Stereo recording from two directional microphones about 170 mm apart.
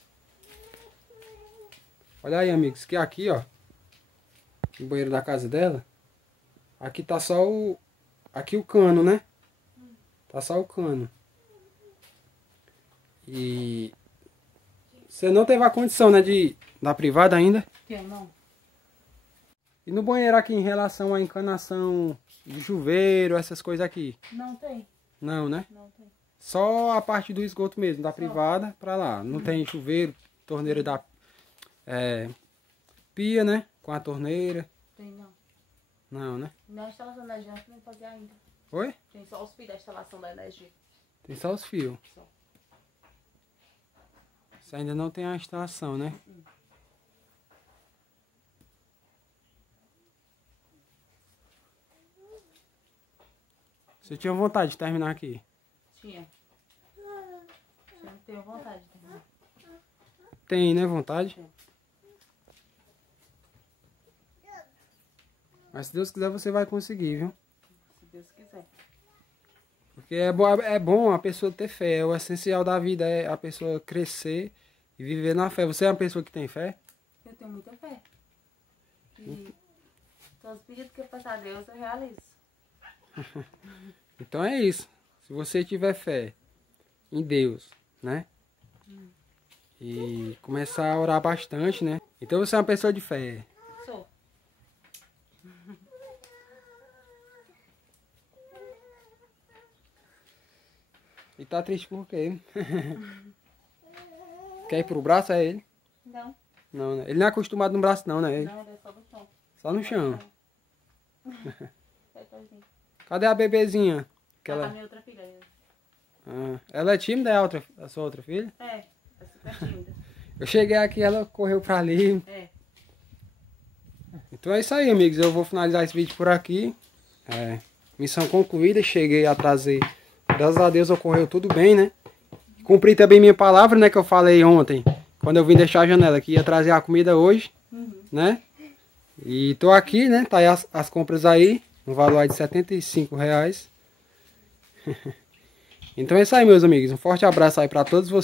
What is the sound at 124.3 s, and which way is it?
Speech, centre (ahead or behind).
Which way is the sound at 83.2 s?
Centre (ahead or behind).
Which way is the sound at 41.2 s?
5° right (ahead or behind).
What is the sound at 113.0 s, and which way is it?
Speech, centre (ahead or behind).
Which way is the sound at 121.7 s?
5° right (ahead or behind).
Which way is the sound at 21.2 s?
20° left (ahead or behind).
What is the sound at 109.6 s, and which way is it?
Speech, 10° left (ahead or behind).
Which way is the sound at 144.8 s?
Centre (ahead or behind).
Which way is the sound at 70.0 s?
5° left (ahead or behind).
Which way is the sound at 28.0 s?
20° left (ahead or behind).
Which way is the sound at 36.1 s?
Centre (ahead or behind).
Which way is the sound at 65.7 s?
20° left (ahead or behind).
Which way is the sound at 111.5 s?
10° right (ahead or behind).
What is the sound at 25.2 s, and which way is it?
Speech, 5° left (ahead or behind).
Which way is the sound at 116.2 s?
Centre (ahead or behind).